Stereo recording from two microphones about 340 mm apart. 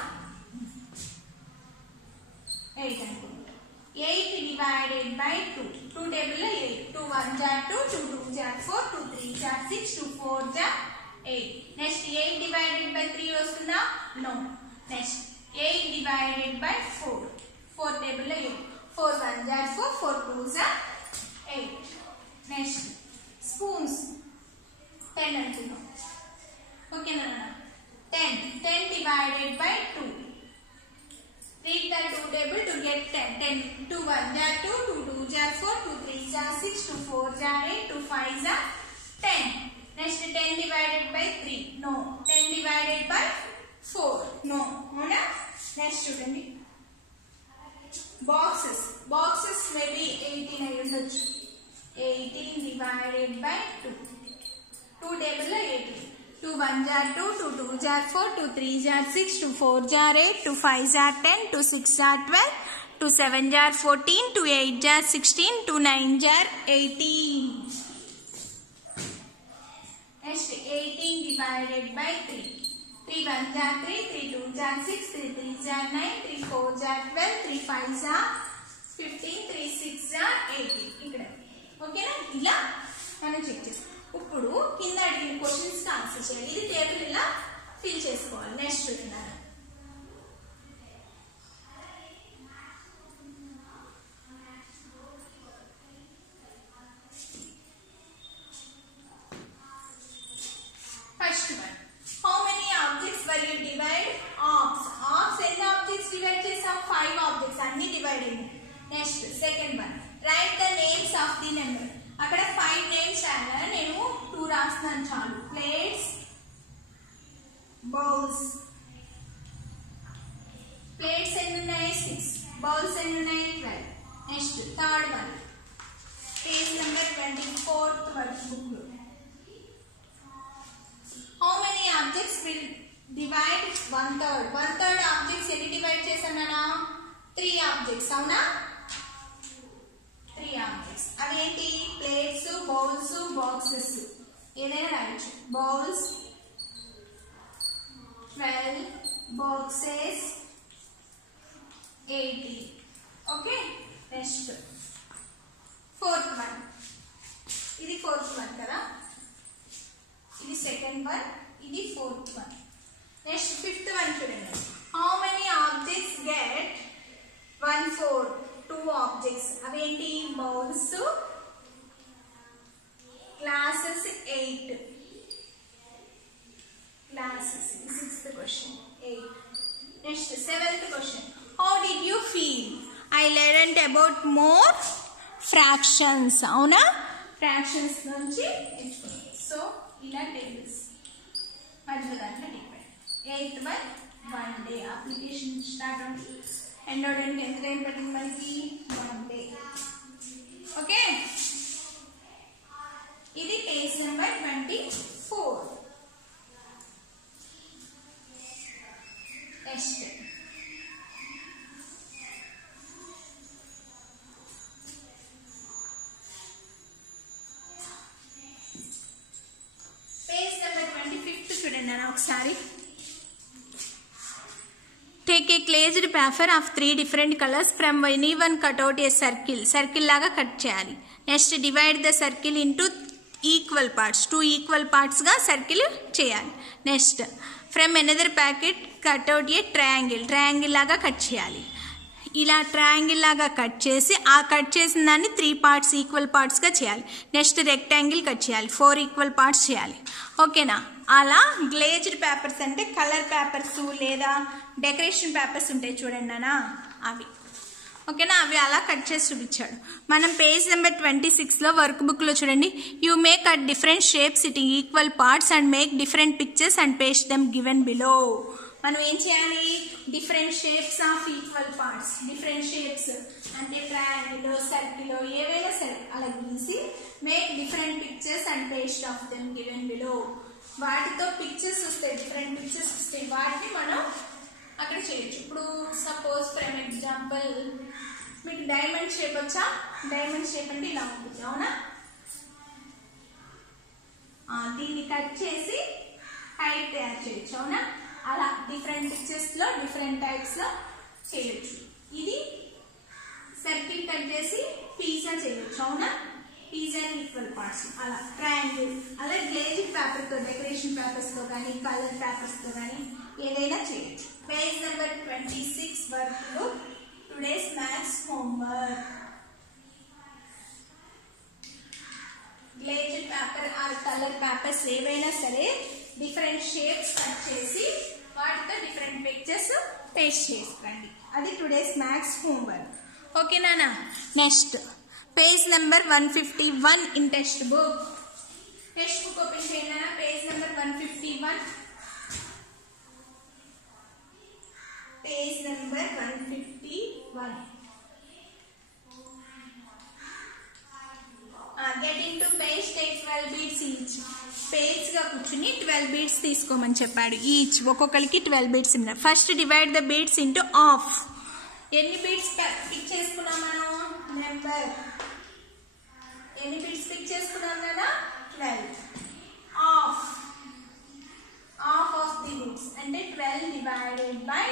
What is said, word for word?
eight అనుకుంటా. eight divided by two. two table లో eight. two one ja two, two two ja four, two three ja six, two four ja eight. Next eight divided by three వస్తుందా? No. Next eight divided by four. four table లో eight. four one ja four, four two ja eight. Next spoons ten అనుకుందాం. ఓకేనా? ten. ten divided by two. Read the two table to get ten. ten. two one ja two, two two ja four, two three ja six, two four ja eight, two five ja ten. Next ten divided by three. No. ten divided by four. No. Mona? Next student. Boxes. Boxes may be eighteen ayundochu. eighteen divided by two. two table lo eighteen. two one ja two, two two ja four, two three ja six, two four ja eight, two five ja ten, two six ja twelve, two seven ja fourteen, two eight ja sixteen, two nine ja eighteen. Next eighteen divided by three. three one ja three, three two ja six, three three ja nine, three four ja twelve, three five ja fifteen, three six ja eighteen. ఇక్కడ ఓకేనా? ఇలా మనం check చేసుకోవాలి. ఇప్పుడు కింద అడిగిన questions కి answer చేయాలి. ఇది టేబుల్ ఇలా ఫిల్ చేసుకోవాలి. నెక్స్ట్ చూడండి. First one, how many objects were you divide ఆబ్స్? ఆబ్స్ ఎన్ని ఆబ్జెక్ట్స్ డివైడ్ చేసాం? ఫైవ్ ఆబ్జెక్ట్స్ అన్ని డివైడ్ అయ్యాయి. Next second one, right the names of the number. అక్కడ ఫైవ్ నేమ్స్ రాయాలి. నేను టూ రాస్తున్నాను చాలు. Plates, bowls. ప్లేట్స్ ఎన్ని ఉన్నాయి? సిక్స్. బౌల్స్ ఎన్ని ఉన్నాయి? Twelve. Next third one, page number twenty fourth work book లో how many objects will divide one third? One third objects ఎన్ని డివైడ్ చేశానా? Three objects. అవునా? Three objects. అవి ఏంటి? Plates, bowls, boxes. ఏదైనా రాయొచ్చు. Bowls twelve, boxes eighty. Okay. Next fourth one. ఇది fourth one కదా, ఇది సెకండ్ వన్, ఇది fourth one. Next fifth one చూడండి. How many objects get one fourth? Two objects. అవేంటి? Bowls, glasses eight. Glasses. Sixth question eight. Next seventh question, how did you feel? I learned about more fractions. అవునా? Fractions నుంచి నేర్చుకున్నాం. So ఇలా tables మధ్య దాంట్లో depend. Eighth one, one day application start అవుతుంది. End అవడానికి ఎంత టైం పట్టింది మనకి? One day. ఓకే. ఇది page number twenty four. Next. Page number twenty-fifth చూడండి అన్న ఒకసారి. Take a glazed paper of three different colors. From any one cut out a circle. Circle laga cut cheyali. Next divide the circle into equal parts. Two equal parts ga circle cheyali. Next from another packet cut out a triangle. Triangle laga cut cheyali. ఇలా triangle లాగా cut చేసి ఆ cut చేసిన దాన్ని three parts equal పార్ట్స్గా చేయాలి. Next rectangle cut చేయాలి. Four equal parts చేయాలి. ఓకేనా? అలా గ్లేజ్డ్ పేపర్స్ అంటే కలర్ పేపర్స్ లేదా డెకరేషన్ పేపర్స్ ఉంటాయి చూడండి అన్న, అవి. ఓకేనా? అవి అలా కట్ చేసి చూపించాడు. మనం పేజ్ నెంబర్ ట్వంటీ సిక్స్లో వర్క్ బుక్లో చూడండి. You may cut different shapes it equal parts and make different pictures and paste them given below. మనం ఏం చేయాలి? Different shapes of equal parts, different shapes అంటే ట్రయాంగిల్, సర్కిల్, ఏవైనా సరే అలా గీసి make different pictures and paste of them given below. వాటితో pictures వస్తాయి, డిఫరెంట్ పిక్చర్స్ వస్తాయి. వాటిని మనం అక్కడ చేయొచ్చు. ఇప్పుడు సపోజ్ ఫర్ ఎగ్జాంపుల్ మీకు డైమండ్ షేప్ వచ్చా? డైమండ్ షేప్ అంటే ఇలా ఉంటుంది, అవునా? దీన్ని కట్ చేసి హైట్ తయారు చేయొచ్చు, అవునా? అలా డిఫరెంట్ పిక్చర్స్ లో డిఫరెంట్ టైప్స్ లో చేయొచ్చు. ఇది సర్కిల్ కట్ చేసి పిజ్జా చేయొచ్చు, అవునా? Pizza equal parts. అలా ట్రయాంగిల్, అలా గ్లేజ్డ్ పేపర్ తో, డెకరేషన్ పేపర్స్ తో కానీ కలర్ పేపర్స్ తో కానీ ఏదైనా చేయొచ్చు. Page number twenty six work లో today's maths homework. Glazed paper are colour papers ఏవైనా సరే డిఫరెంట్ షేప్స్ కట్ చేసి వాటితో డిఫరెంట్ పిక్చర్స్ పేస్ట్ చేసుకోండి. అది టుడేస్ మ్యాథ్స్ హోంవర్క్. ఓకేనా? Next page number one fifty one in text book. Text book open చేయండి. Page number one fifty one. Page number one fifty one. Get into page, take twelve beads each. Page గా కూర్చుని twelve beads తీసుకోమని చెప్పాడు. Each ఒక్కొక్కరికి twelve beads ఉన్నాయి. First divide the beads into half. ఎన్ని beads pick చేసుకున్నాం మనం? Number ఎన్ని beads పిక్ చేసుకున్నాం కదా? twelve. half half of the beads అంటే twelve divided by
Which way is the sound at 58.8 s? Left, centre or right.
Left.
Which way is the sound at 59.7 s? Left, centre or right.
Centre.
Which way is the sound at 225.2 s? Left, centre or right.
Centre.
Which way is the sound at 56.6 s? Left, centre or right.
Centre.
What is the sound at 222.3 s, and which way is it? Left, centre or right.
A woman's voice, left.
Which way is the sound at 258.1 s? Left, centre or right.
Centre.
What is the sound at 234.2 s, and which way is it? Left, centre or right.
A woman's voice, centre.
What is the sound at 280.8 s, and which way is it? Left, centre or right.
A woman's voice, centre.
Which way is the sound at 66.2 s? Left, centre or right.
Centre.